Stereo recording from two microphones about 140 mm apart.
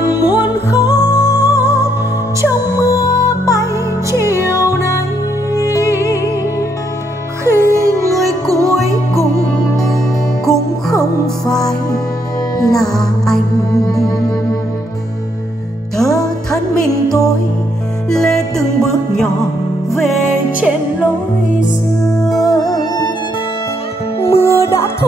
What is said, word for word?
Muốn khóc trong mưa bay chiều nay, khi người cuối cùng cũng không phải là anh. Thơ thân mình tôi lê từng bước nhỏ về trên lối xưa. Mưa đã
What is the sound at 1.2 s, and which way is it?
Music, 20° right (ahead or behind).